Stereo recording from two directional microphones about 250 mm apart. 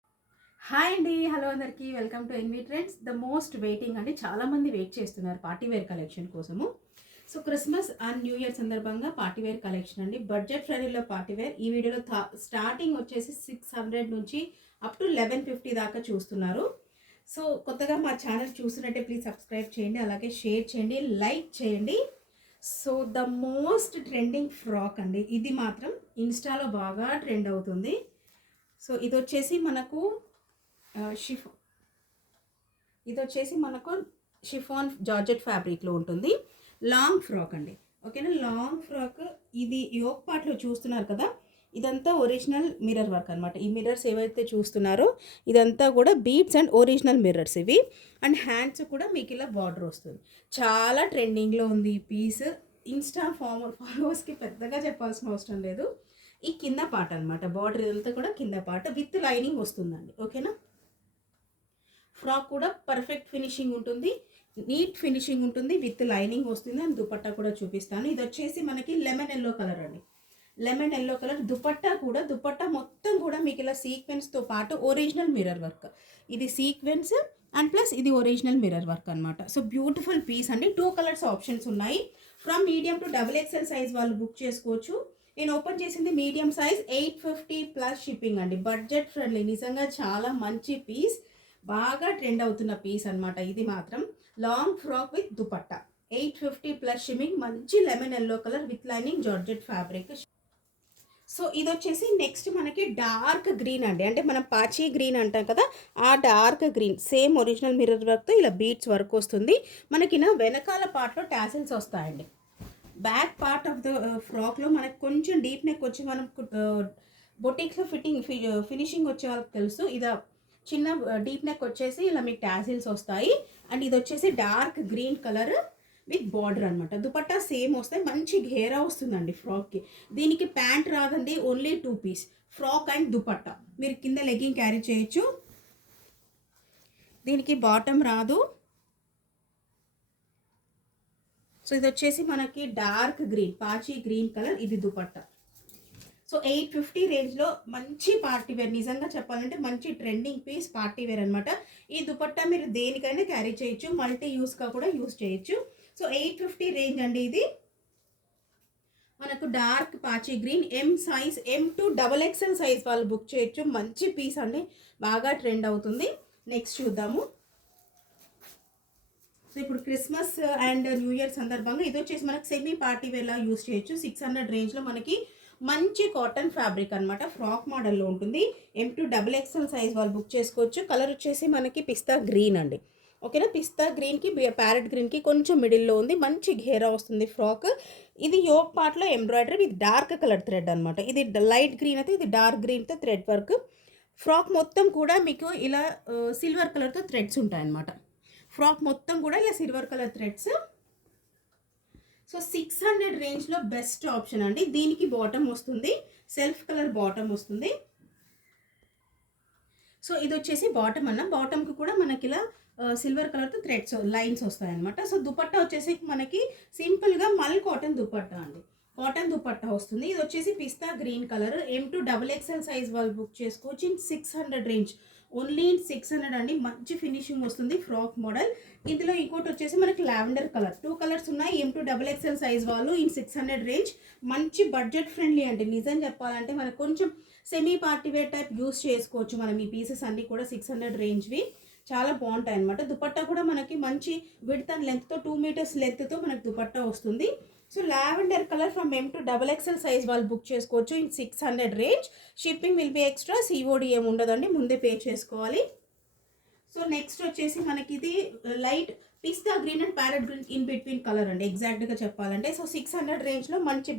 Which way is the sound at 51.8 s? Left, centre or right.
Left.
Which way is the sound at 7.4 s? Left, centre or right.
Left.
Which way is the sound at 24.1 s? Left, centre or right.
Left.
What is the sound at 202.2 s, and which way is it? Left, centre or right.
A woman's voice, left.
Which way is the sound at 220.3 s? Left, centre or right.
Left.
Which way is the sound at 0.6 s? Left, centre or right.
Centre.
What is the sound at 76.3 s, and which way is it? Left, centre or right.
A woman's voice, left.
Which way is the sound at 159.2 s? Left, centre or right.
Left.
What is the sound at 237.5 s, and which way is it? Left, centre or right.
A woman's voice, left.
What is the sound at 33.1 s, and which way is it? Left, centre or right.
Speech, centre.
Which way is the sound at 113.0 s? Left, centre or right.
Left.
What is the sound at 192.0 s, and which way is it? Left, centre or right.
Speech, left.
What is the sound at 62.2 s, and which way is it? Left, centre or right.
A woman's voice, left.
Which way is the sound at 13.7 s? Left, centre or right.
Left.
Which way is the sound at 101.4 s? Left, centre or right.
Left.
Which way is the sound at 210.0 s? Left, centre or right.
Left.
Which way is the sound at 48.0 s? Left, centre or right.
Left.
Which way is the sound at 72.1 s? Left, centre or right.
Left.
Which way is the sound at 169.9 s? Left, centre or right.
Left.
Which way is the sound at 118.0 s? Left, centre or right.
Left.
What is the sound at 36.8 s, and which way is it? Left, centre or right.
Speech, left.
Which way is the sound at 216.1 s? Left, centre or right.
Left.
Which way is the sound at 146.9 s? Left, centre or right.
Left.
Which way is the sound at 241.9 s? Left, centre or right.
Left.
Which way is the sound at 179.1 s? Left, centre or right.
Left.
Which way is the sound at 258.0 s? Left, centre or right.
Left.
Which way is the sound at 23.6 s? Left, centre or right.
Left.